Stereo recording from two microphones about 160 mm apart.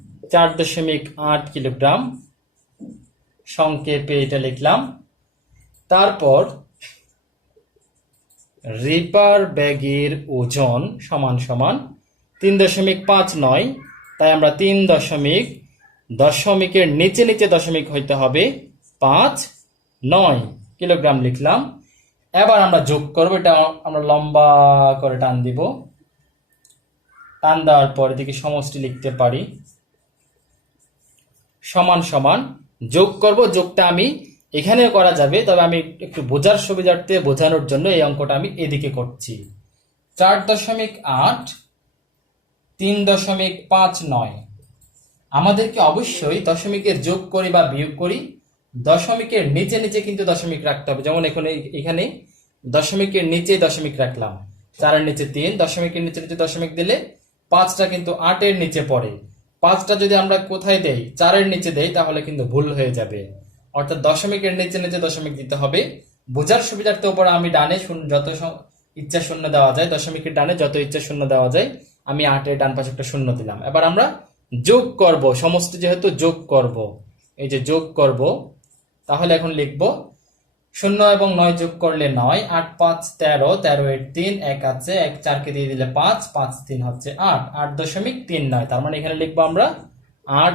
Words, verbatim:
চার দশমিক আট কিলোগ্রাম সংক্ষেপে এটা লিখলাম। তারপর রিপার ব্যাগের ওজন সমান সমান তিন দশমিক পাঁচ নয়, তাই আমরা তিন দশমিক দশমিকের নিচে নিচে দশমিক হইতে হবে পাঁচ নয় কিলোগ্রাম লিখলাম। এবার আমরা যোগ করবো, এটা আমরা লম্বা করে টান দিব, টান দেওয়ার পর এদিকে সমষ্টি লিখতে পারি সমান সমান যোগ করব। যোগটা আমি এখানেও করা যাবে, তবে আমি একটু বোঝার সুবিধার্থে বোঝানোর জন্য এই অঙ্কটা আমি এদিকে করছি। চার দশমিক আট তিন দশমিক পাঁচ নয়, আমাদেরকে অবশ্যই দশমিকের যোগ করি বা বিয়োগ করি, দশমিকের নিচে নিচে কিন্তু দশমিক রাখতে হবে। যেমন এখানে এখানে দশমিকের নিচে দশমিক রাখলাম, চারের নিচে তিন, দশমিকের নিচে নিচে দশমিক দিলে পাঁচটা কিন্তু আটের নিচে পড়ে। পাঁচটা যদি আমরা কোথায় দেই, চারের নিচে দেই, তাহলে কিন্তু ভুল হয়ে যাবে। অর্থাৎ দশমিকের নিচে নিচে দশমিক দিতে হবে। বোঝার সুবিধার্থে উপরে আমি ডানে যত ইচ্ছা শূন্য দেওয়া যায়, দশমিকের ডানে যত ইচ্ছা শূন্য দেওয়া যায়, আমি আটের ডান পাশে একটা শূন্য দিলাম। এবার আমরা যোগ করব, সমস্ত যেহেতু যোগ করব, এই যে যোগ করব, তাহলে এখন লিখব শূন্য এবং নয় যোগ করলে নয়, আট পাঁচ তেরো, তেরো এর তিন, এক আছে, এক চারকে দিয়ে দিলে পাঁচ, পাঁচ তিন হচ্ছে আট, আট দশমিক তিন নয়, তার মানে এখানে লিখবো আমরা আট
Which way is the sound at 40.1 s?
55° right (ahead or behind).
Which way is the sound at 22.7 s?
50° right (ahead or behind).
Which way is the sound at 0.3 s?
50° right (ahead or behind).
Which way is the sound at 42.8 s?
55° right (ahead or behind).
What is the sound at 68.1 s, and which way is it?
Speech, 55° right (ahead or behind).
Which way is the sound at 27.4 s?
45° right (ahead or behind).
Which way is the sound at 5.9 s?
60° right (ahead or behind).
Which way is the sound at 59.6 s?
55° right (ahead or behind).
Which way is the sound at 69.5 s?
55° right (ahead or behind).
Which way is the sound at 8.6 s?
60° right (ahead or behind).